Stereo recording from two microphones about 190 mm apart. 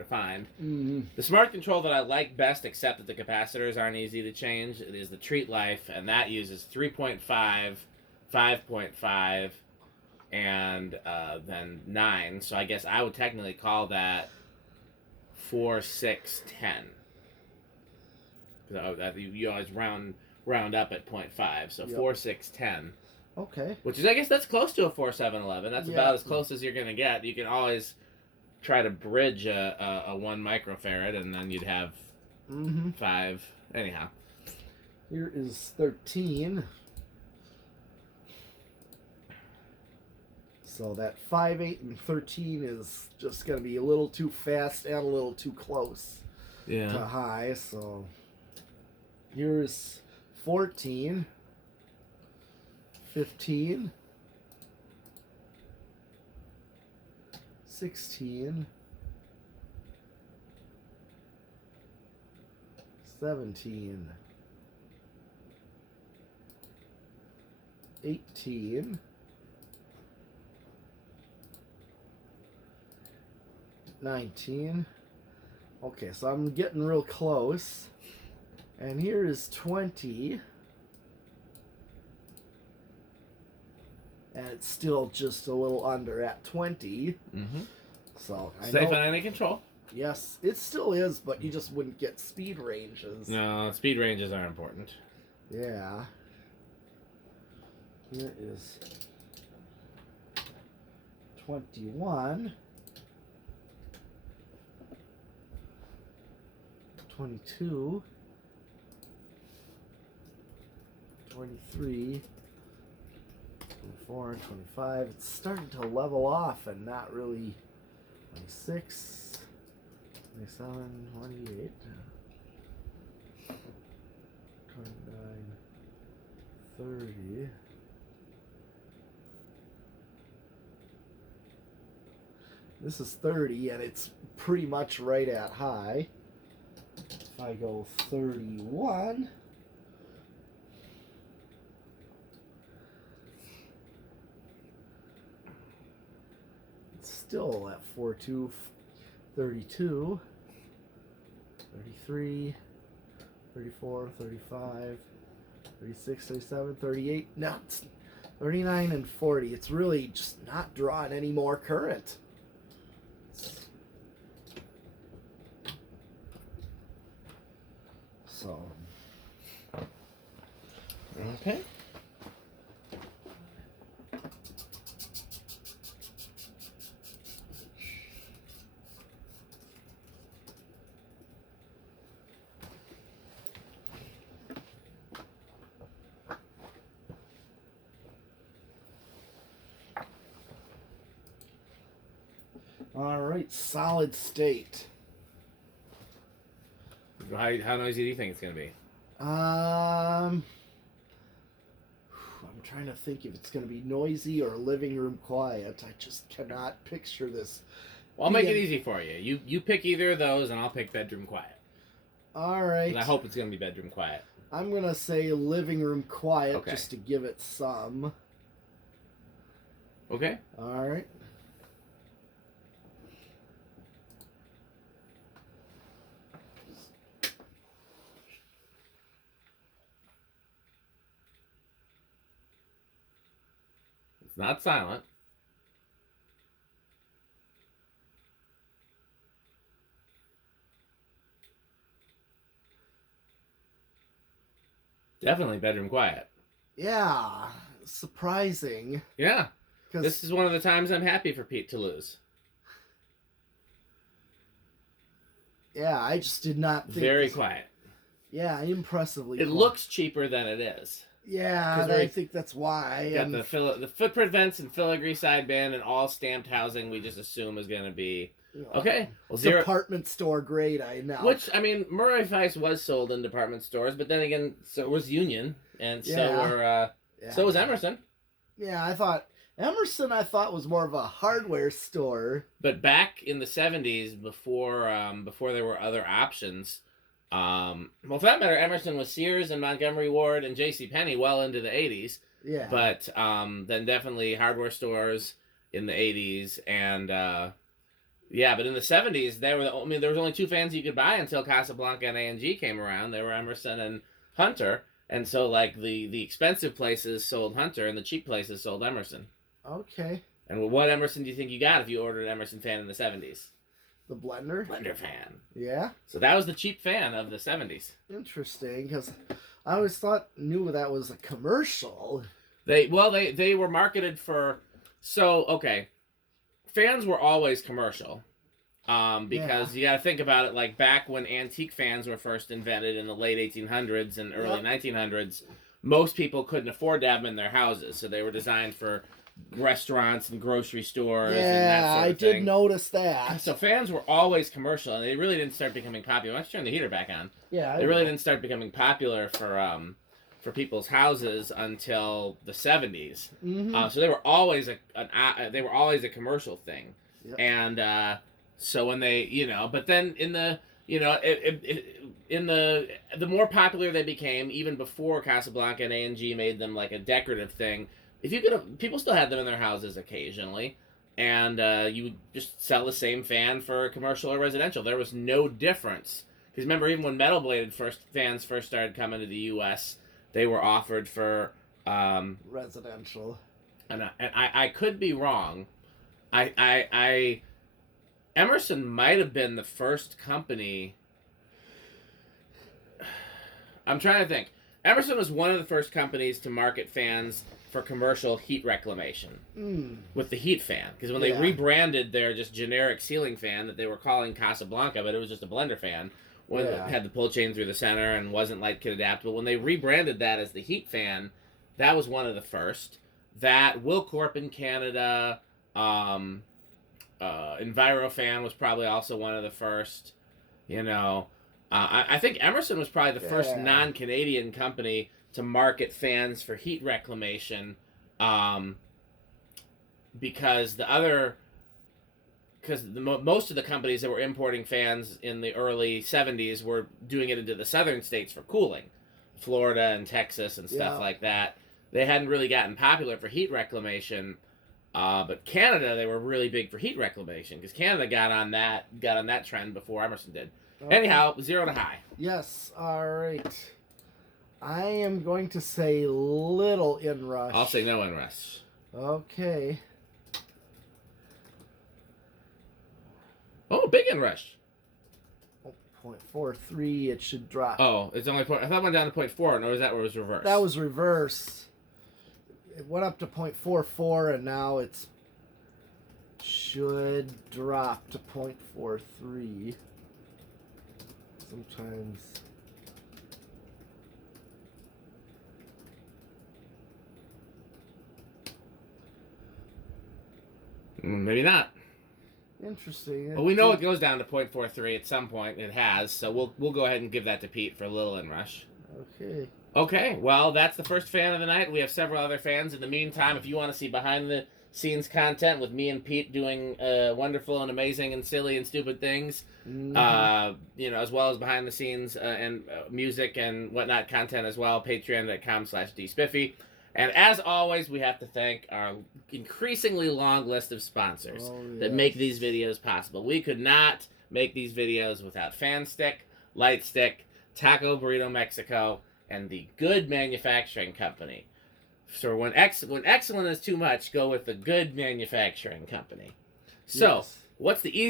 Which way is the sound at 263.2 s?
45° left (ahead or behind).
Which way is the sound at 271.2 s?
45° left (ahead or behind).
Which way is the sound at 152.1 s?
15° right (ahead or behind).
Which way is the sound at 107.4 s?
15° right (ahead or behind).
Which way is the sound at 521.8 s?
45° left (ahead or behind).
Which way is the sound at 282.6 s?
45° left (ahead or behind).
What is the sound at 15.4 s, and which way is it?
Speech, 45° left (ahead or behind).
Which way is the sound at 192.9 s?
35° right (ahead or behind).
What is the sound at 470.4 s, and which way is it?
Speech, 15° right (ahead or behind).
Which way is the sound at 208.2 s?
45° left (ahead or behind).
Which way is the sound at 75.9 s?
15° right (ahead or behind).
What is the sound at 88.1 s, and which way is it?
Speech, 20° right (ahead or behind).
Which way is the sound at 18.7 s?
45° left (ahead or behind).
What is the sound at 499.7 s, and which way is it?
Speech, 40° left (ahead or behind).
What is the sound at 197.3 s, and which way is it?
Speech, 45° left (ahead or behind).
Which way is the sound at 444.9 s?
45° left (ahead or behind).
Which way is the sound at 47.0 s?
15° right (ahead or behind).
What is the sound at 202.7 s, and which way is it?
Speech, 25° right (ahead or behind).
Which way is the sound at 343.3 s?
40° left (ahead or behind).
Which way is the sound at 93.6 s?
40° left (ahead or behind).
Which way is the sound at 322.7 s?
45° left (ahead or behind).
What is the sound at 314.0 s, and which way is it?
Speech, 15° right (ahead or behind).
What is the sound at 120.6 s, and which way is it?
Speech, 15° right (ahead or behind).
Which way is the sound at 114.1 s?
20° right (ahead or behind).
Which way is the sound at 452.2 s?
20° right (ahead or behind).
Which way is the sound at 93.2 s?
40° left (ahead or behind).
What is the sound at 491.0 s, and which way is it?
Speech, 45° left (ahead or behind).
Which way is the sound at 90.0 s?
15° right (ahead or behind).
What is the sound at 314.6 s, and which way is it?
Speech, 45° left (ahead or behind).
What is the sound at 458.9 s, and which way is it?
Speech, 15° right (ahead or behind).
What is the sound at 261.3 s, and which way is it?
Speech, 15° right (ahead or behind).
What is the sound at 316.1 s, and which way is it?
Speech, 45° left (ahead or behind).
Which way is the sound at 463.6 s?
45° left (ahead or behind).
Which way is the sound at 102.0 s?
20° right (ahead or behind).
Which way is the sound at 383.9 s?
45° left (ahead or behind).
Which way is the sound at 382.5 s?
15° right (ahead or behind).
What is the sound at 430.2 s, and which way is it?
Speech, 45° left (ahead or behind).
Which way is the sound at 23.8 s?
45° left (ahead or behind).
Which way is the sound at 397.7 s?
45° left (ahead or behind).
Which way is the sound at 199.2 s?
25° right (ahead or behind).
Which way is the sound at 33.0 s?
45° left (ahead or behind).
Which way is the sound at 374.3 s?
40° left (ahead or behind).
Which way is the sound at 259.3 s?
40° left (ahead or behind).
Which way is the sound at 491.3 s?
45° left (ahead or behind).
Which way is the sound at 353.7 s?
40° left (ahead or behind).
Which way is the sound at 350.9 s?
45° left (ahead or behind).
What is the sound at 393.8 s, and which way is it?
Speech, 45° left (ahead or behind).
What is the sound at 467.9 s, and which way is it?
Speech, 45° left (ahead or behind).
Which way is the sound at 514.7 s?
45° left (ahead or behind).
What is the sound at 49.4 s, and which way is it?
Speech, 25° right (ahead or behind).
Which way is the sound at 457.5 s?
45° left (ahead or behind).